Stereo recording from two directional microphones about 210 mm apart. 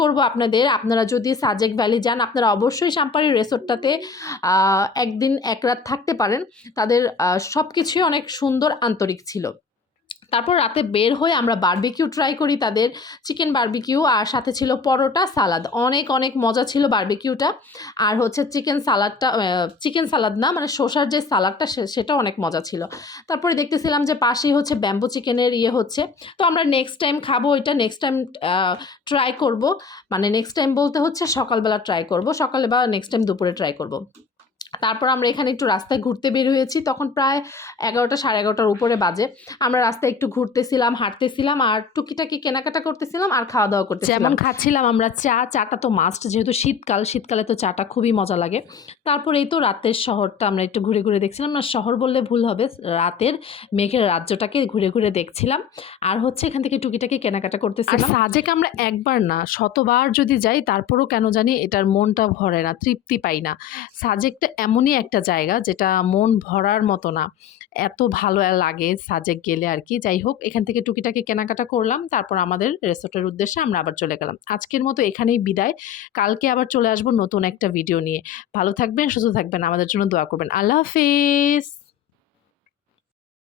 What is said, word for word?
করব আপনাদের, আপনারা যদি সাজেক ভ্যালি যান আপনারা অবশ্যই সাম্পারি রিসোর্টটাতে একদিন এক রাত থাকতে পারেন। তাদের সব কিছুই অনেক সুন্দর আন্তরিক ছিল। তারপর রাতে বের হয়ে আমরা বারবিকিউ ট্রাই করি, তাদের চিকেন বারবিকিউ, আর সাথে ছিল পরোটা, সালাদ। অনেক অনেক মজা ছিল বারবিকিউটা, আর হচ্ছে চিকেন সালাদটা, চিকেন সালাদ না মানে শসার যে সালাদটা সেটা অনেক মজা ছিল। তারপরে দেখতেছিলাম যে পাশেই হচ্ছে ব্যাম্বু চিকেনের ইয়ে হচ্ছে, তো আমরা নেক্সট টাইম খাবো এটা, নেক্সট টাইম ট্রাই করব, মানে নেক্সট টাইম বলতে হচ্ছে সকালবেলা ট্রাই করব, সকালে বা নেক্সট টাইম দুপুরে ট্রাই করব। তারপর আমরা এখানে একটু রাস্তায় ঘুরতে বের হয়েছি, তখন প্রায় এগারোটা সাড়ে এগারোটার উপরে বাজে। আমরা রাস্তায় একটু ঘুরতেছিলাম, হাঁটতেছিলাম, আর টুকিটাকি কেনাকাটা করতেছিলাম, আর খাওয়া দাওয়া করতেছিলাম। যেমন খাচ্ছিলাম আমরা চা, চাটা তো মাস্ট, যেহেতু শীতকাল, শীতকালে তো চাটা খুবই মজা লাগে। তারপর এই তো রাতের শহরটা আমরা একটু ঘুরে ঘুরে দেখছিলাম, না শহর বললে ভুল হবে, রাতের মেঘের রাজ্যটাকে ঘুরে ঘুরে দেখছিলাম, আর হচ্ছে এখান থেকে টুকিটাকি কেনাকাটা করতেছিলাম। সাজেক আমরা একবার না শতবার যদি যাই তারপরও কেন জানি এটার মনটা ভরে না, তৃপ্তি পাই না। সাজেকটা এমনই একটা জায়গা যেটা মন ভরার মতো না, এত ভালো লাগে সাজেক গেলে আর কি। যাই হোক, এখান থেকে টুকিটাকি কেনাকাটা করলাম, তারপর আমাদের রিসোর্টের উদ্দেশ্যে আমরা আবার চলে গেলাম। আজকের মতো এখানেই বিদায়, কালকে আবার চলে আসবো নতুন একটা ভিডিও নিয়ে। ভালো থাকবেন, সুস্থ থাকবেন, আমাদের জন্য দোয়া করবেন। আল্লাহ হাফেজ।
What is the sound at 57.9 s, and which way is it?
A woman's voice, 45° left (ahead or behind).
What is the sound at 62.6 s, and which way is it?
A woman's voice, 40° left (ahead or behind).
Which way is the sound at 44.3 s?
45° left (ahead or behind).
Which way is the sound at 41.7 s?
20° left (ahead or behind).